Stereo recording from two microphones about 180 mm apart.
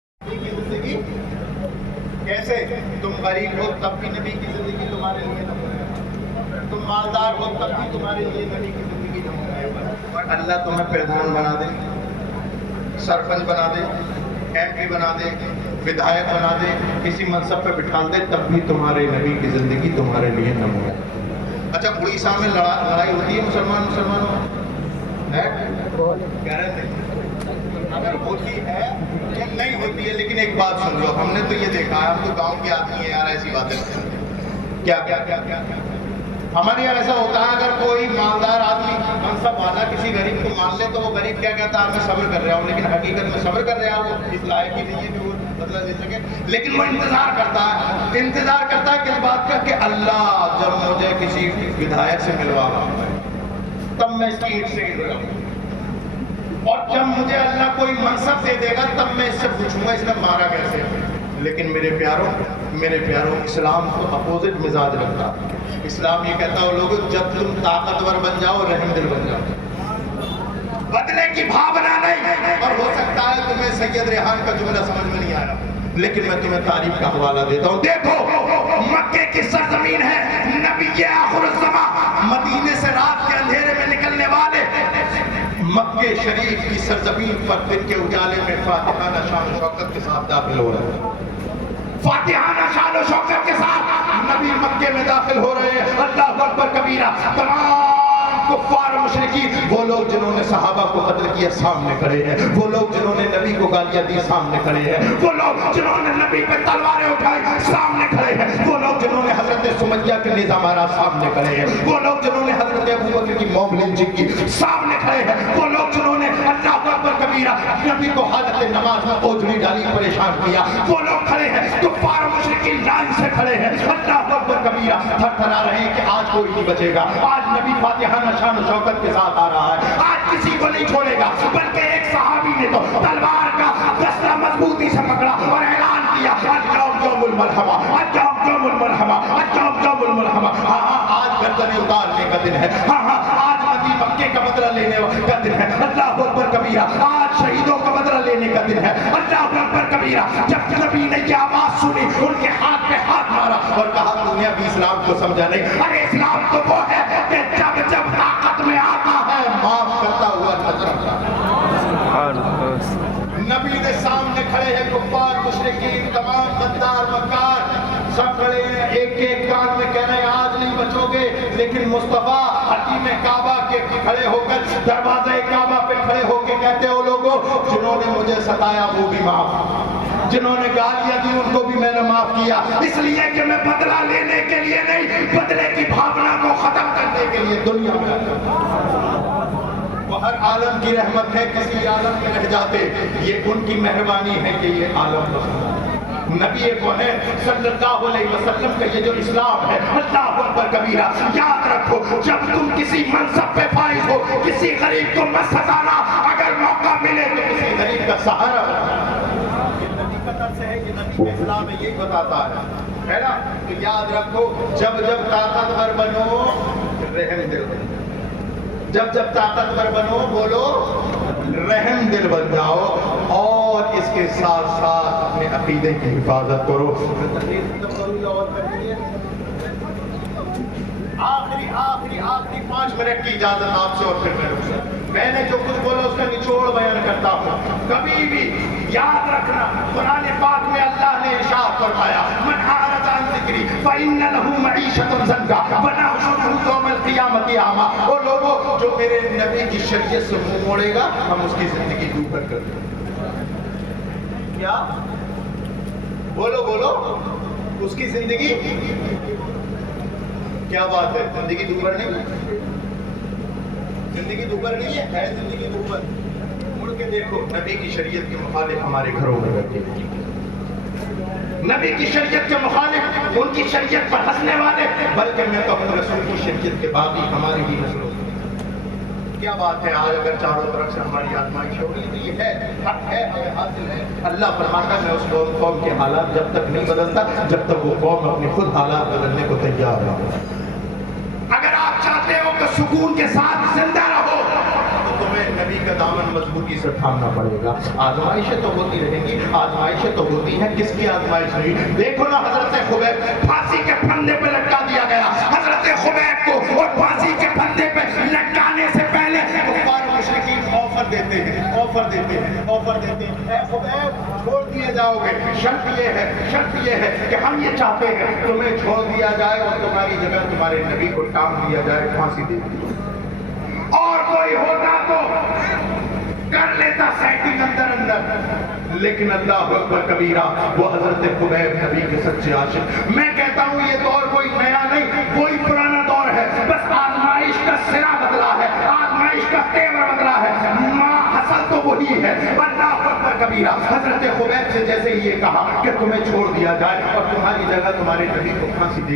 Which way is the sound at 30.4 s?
90° right.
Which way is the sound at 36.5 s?
85° right.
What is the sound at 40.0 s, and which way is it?
A man's voice, 90° right.